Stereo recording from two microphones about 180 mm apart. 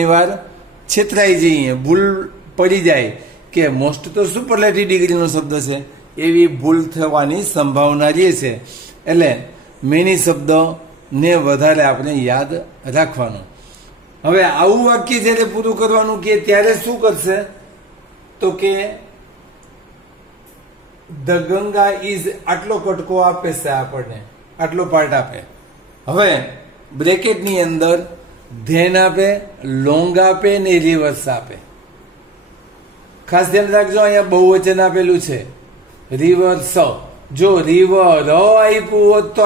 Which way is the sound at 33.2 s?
55° right (ahead or behind).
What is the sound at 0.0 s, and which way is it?
A man's voice, 40° right (ahead or behind).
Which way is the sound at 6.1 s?
10° right (ahead or behind).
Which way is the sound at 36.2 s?
55° right (ahead or behind).